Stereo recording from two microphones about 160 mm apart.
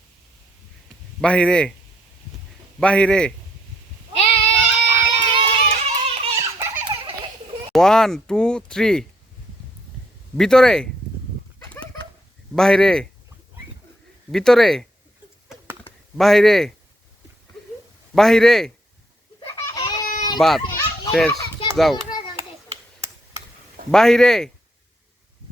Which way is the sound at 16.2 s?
Centre (ahead or behind).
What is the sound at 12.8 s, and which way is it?
A man's voice, 5° left (ahead or behind).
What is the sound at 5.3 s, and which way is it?
Children playing, 35° right (ahead or behind).